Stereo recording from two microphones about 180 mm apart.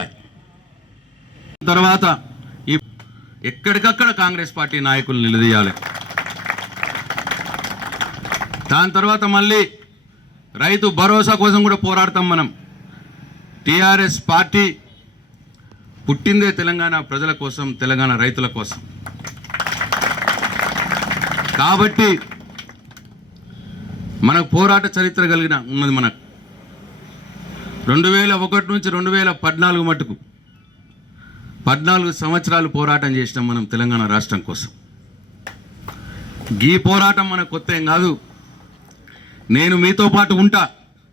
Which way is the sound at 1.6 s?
25° right (ahead or behind).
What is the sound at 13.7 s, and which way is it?
Speech, 25° right (ahead or behind).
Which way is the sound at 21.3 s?
25° right (ahead or behind).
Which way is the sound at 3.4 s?
25° right (ahead or behind).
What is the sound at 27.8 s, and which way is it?
Speech, 25° right (ahead or behind).